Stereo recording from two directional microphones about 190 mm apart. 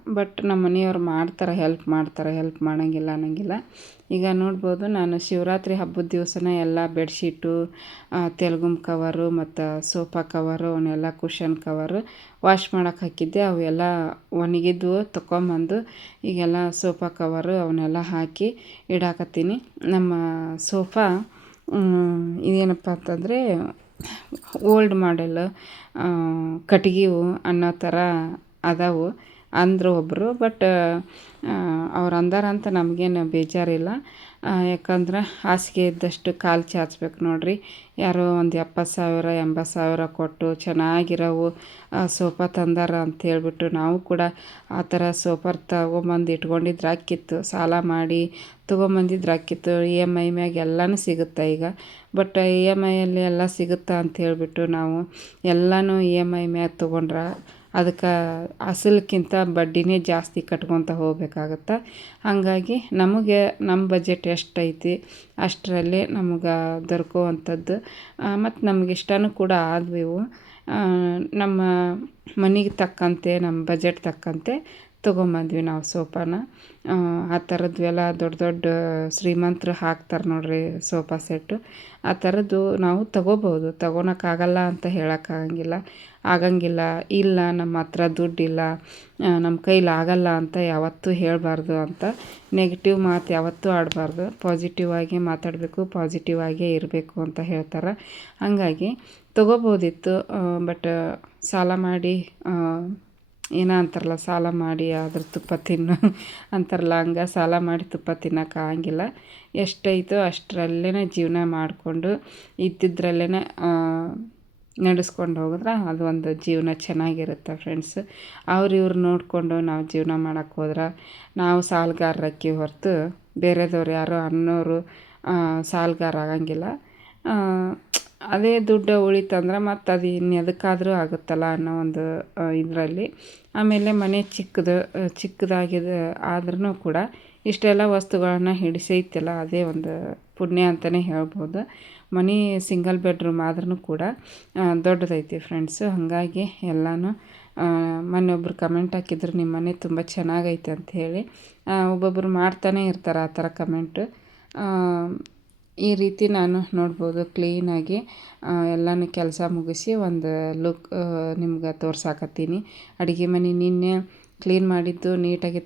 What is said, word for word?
But ನಮ್ಮ ಮನೆಯವ್ರು ಮಾಡ್ತಾರೆ, ಹೆಲ್ಪ್ ಮಾಡ್ತಾರೆ, ಹೆಲ್ಪ್ ಮಾಡೋಂಗಿಲ್ಲ ಅನ್ನೋಂಗಿಲ್ಲ. ಈಗ ನೋಡ್ಬೋದು ನಾನು ಶಿವರಾತ್ರಿ ಹಬ್ಬದ ದಿವಸನೇ ಎಲ್ಲ ಬೆಡ್ಶೀಟು, ತೆಲುಗುಮ್ ಕವರು ಮತ್ತು ಸೋಫಾ ಕವರು, ಅವನ್ನೆಲ್ಲ ಕುಷನ್ ಕವರು ವಾಶ್ ಮಾಡೋಕೆ ಹಾಕಿದ್ದೆ. ಅವೆಲ್ಲ ಒಣಗಿದ್ವು, ತೊಗೊಂಬಂದು ಈಗೆಲ್ಲ ಸೋಫಾ ಕವರು ಅವನ್ನೆಲ್ಲ ಹಾಕಿ ಇಡಾಕತ್ತೀನಿ. ನಮ್ಮ ಸೋಫಾ ಇದೇನಪ್ಪ ಅಂತಂದರೆ ಓಲ್ಡ್ ಮಾಡೆಲ್ ಕಟ್ಗೆವು ಅನ್ನೋ ಥರ ಅದಾವು ಅಂದರು ಒಬ್ಬರು. ಬಟ್ ಅವ್ರು ಅಂದಾರಂತ ನಮಗೇನು ಬೇಜಾರಿಲ್ಲ. ಯಾಕಂದ್ರೆ ಹಾಸಿಗೆ ಇದ್ದಷ್ಟು ಕಾಲು ಚಾಚಬೇಕು ನೋಡಿರಿ. ಯಾರೋ ಒಂದು ಎಪ್ಪತ್ತು ಸಾವಿರ ಎಂಬತ್ತು ಸಾವಿರ ಕೊಟ್ಟು ಚೆನ್ನಾಗಿರೋವು ಸೋಫಾ ತಂದಾರ ಅಂತ ಹೇಳ್ಬಿಟ್ಟು ನಾವು ಕೂಡ ಆ ಥರ ಸೋಫಾ ತೊಗೊಂಬಂದು ಇಟ್ಕೊಂಡಿದ್ರೆ ಆಕಿತ್ತು. ಸಾಲ ಮಾಡಿ ತೊಗೊಂಬಂದಿದ್ರೆ ಆಕಿತ್ತು. ಇ ಎಮ್ ಐ ಮ್ಯಾಗ ಎಲ್ಲನೂ ಸಿಗುತ್ತೆ ಈಗ. ಬಟ್ ಇ ಎಮ್ ಐಯಲ್ಲಿ ಎಲ್ಲ ಸಿಗುತ್ತಾ ಅಂತ ಹೇಳಿಬಿಟ್ಟು ನಾವು ಎಲ್ಲನೂ ಇ ಎಮ್ ಐ ಮ್ಯಾಗ ತೊಗೊಂಡ್ರೆ ಅದಕ್ಕೆ ಅಸಲಕ್ಕಿಂತ ಬಡ್ಡಿನೇ ಜಾಸ್ತಿ ಕಟ್ಕೊತ ಹೋಗ್ಬೇಕಾಗತ್ತೆ. ಹಾಗಾಗಿ ನಮಗೆ ನಮ್ಮ ಬಜೆಟ್ ಎಷ್ಟೈತಿ ಅಷ್ಟರಲ್ಲಿ ನಮಗೆ ದೊರಕುವಂಥದ್ದು ಮತ್ತು ನಮ್ಗೆ ಇಷ್ಟನೂ ಕೂಡ ಆದ್ವು. ನಮ್ಮ ಮನೆಗೆ ತಕ್ಕಂತೆ, ನಮ್ಮ ಬಜೆಟ್ ತಕ್ಕಂತೆ ತೊಗೊಂಬಂದ್ವಿ ನಾವು ಸೋಫಾನ. ಆ ಥರದ್ದು ಎಲ್ಲ ದೊಡ್ಡ ದೊಡ್ಡ ಶ್ರೀಮಂತರು ಹಾಕ್ತಾರೆ ನೋಡಿರಿ ಸೋಫಾ ಸೆಟ್ಟು. ಆ ಥರದ್ದು ನಾವು ತೊಗೋಬೋದು, ತೊಗೊಳಕ್ಕಾಗಲ್ಲ ಅಂತ ಹೇಳೋಕ್ಕಾಗಂಗಿಲ್ಲ ಆಗಂಗಿಲ್ಲ ಇಲ್ಲ ನಮ್ಮ ಹತ್ರ ದುಡ್ಡಿಲ್ಲ, ನಮ್ಮ ಕೈಲಿ ಆಗಲ್ಲ ಅಂತ ಯಾವತ್ತೂ ಹೇಳಬಾರ್ದು. ಅಂತ ನೆಗೆಟಿವ್ ಮಾತು ಯಾವತ್ತೂ ಆಡಬಾರ್ದು, ಪಾಸಿಟಿವ್ ಆಗಿ ಮಾತಾಡಬೇಕು, ಪಾಸಿಟಿವ್ ಆಗೇ ಇರಬೇಕು ಅಂತ ಹೇಳ್ತಾರೆ. ಹಾಗಾಗಿ ತೊಗೋಬೋದಿತ್ತು. ಬಟ್ ಸಾಲ ಮಾಡಿ ಏನೋ ಅಂತಾರಲ್ಲ, ಸಾಲ ಮಾಡಿ ಅದ್ರ ತುಪ್ಪ ತಿನ್ನು ಅಂತಾರಲ್ಲ, ಹಂಗೆ ಸಾಲ ಮಾಡಿ ತುಪ್ಪ ತಿನ್ನೋಕ್ಕಾಗಂಗಿಲ್ಲ. ಎಷ್ಟೈತೋ ಅಷ್ಟರಲ್ಲೇ ಜೀವನ ಮಾಡಿಕೊಂಡು ಇದ್ದಿದ್ರಲ್ಲೇ ನಡೆಸ್ಕೊಂಡು ಹೋಗಿದ್ರೆ ಅದು ಒಂದು ಜೀವನ ಚೆನ್ನಾಗಿರುತ್ತೆ ಫ್ರೆಂಡ್ಸ್. ಅವ್ರು ಇವ್ರು ನೋಡಿಕೊಂಡು ನಾವು ಜೀವನ ಮಾಡೋಕ್ಕೆ ಹೋದ್ರೆ ನಾವು ಸಾಲಗಾರರಕ್ಕಿ ಹೊರತು ಬೇರೆದವ್ರು ಯಾರೋ ಅನ್ನೋರು ಸಾಲಗಾರ ಆಗಂಗಿಲ್ಲ. ಅದೇ ದುಡ್ಡು ಉಳಿತಂದ್ರೆ ಮತ್ತು ಅದು ಇನ್ನು ಎದಕ್ಕಾದರೂ ಆಗುತ್ತಲ್ಲ ಅನ್ನೋ ಒಂದು ಇದರಲ್ಲಿ. ಆಮೇಲೆ ಮನೆ ಚಿಕ್ಕದು ಚಿಕ್ಕದಾಗಿದೆ ಆದ್ರೂ ಕೂಡ ಇಷ್ಟೆಲ್ಲ ವಸ್ತುಗಳನ್ನ ಹಿಡಿಸೈತಲ್ಲ, ಅದೇ ಒಂದು ಪುಣ್ಯ ಅಂತಲೇ ಹೇಳ್ಬೋದು. ಮನೆ ಸಿಂಗಲ್ ಬೆಡ್ರೂಮ್ ಆದ್ರೂ ಕೂಡ ದೊಡ್ಡದೈತಿ ಫ್ರೆಂಡ್ಸು. ಹಾಗಾಗಿ ಎಲ್ಲನೂ ಮೊನ್ನೆ ಒಬ್ಬರು ಕಮೆಂಟ್ ಹಾಕಿದ್ರು, ನಿಮ್ಮ ಮನೆ ತುಂಬ ಚೆನ್ನಾಗೈತೆ ಅಂತ ಹೇಳಿ. ಒಬ್ಬೊಬ್ಬರು ಮಾಡ್ತಾನೆ ಇರ್ತಾರೆ ಆ ಥರ ಕಮೆಂಟು. ಈ ರೀತಿ ನಾನು ನೋಡ್ಬೋದು ಕ್ಲೀನಾಗಿ ಎಲ್ಲನೂ ಕೆಲಸ ಮುಗಿಸಿ ಒಂದು ಲುಕ್ ನಿಮ್ಗೆ ತೋರ್ಸಾಕತ್ತೀನಿ. ಅಡುಗೆ ಮನೆ ನಿನ್ನೆ ಕ್ಲೀನ್ ಮಾಡಿದ್ದು ನೀಟಾಗಿ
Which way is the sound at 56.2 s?
10° right (ahead or behind).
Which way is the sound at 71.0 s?
5° right (ahead or behind).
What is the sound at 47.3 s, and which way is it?
Speech, 10° right (ahead or behind).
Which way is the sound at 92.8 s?
10° right (ahead or behind).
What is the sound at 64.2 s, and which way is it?
Speech, 10° right (ahead or behind).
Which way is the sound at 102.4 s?
10° right (ahead or behind).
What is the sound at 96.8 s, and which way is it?
Speech, 5° right (ahead or behind).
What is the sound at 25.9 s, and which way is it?
Speech, 5° right (ahead or behind).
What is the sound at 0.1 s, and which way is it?
Speech, 5° right (ahead or behind).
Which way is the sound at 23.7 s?
5° right (ahead or behind).